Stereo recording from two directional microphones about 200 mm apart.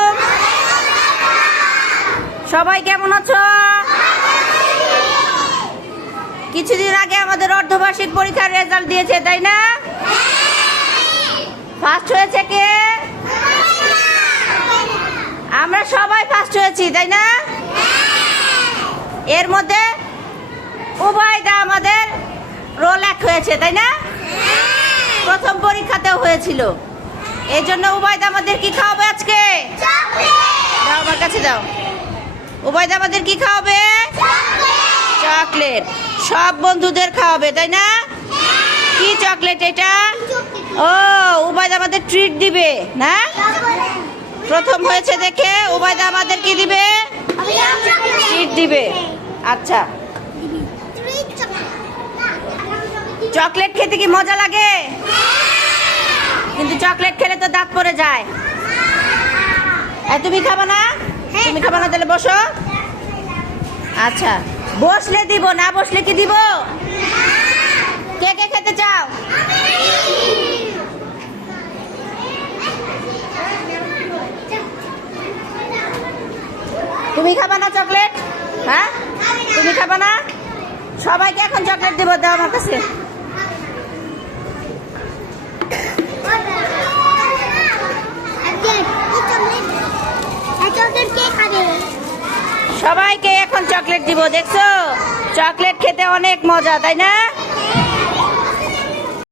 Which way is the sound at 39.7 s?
Centre (ahead or behind).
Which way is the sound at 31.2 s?
5° right (ahead or behind).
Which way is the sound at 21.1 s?
10° right (ahead or behind).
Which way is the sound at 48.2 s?
Centre (ahead or behind).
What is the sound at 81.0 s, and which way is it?
Speech, 15° left (ahead or behind).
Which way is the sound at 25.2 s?
Centre (ahead or behind).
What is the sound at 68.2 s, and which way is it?
Speech, 20° left (ahead or behind).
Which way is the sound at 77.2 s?
15° left (ahead or behind).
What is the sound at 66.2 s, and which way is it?
Speech, 15° left (ahead or behind).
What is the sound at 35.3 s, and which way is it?
A woman's voice, centre (ahead or behind).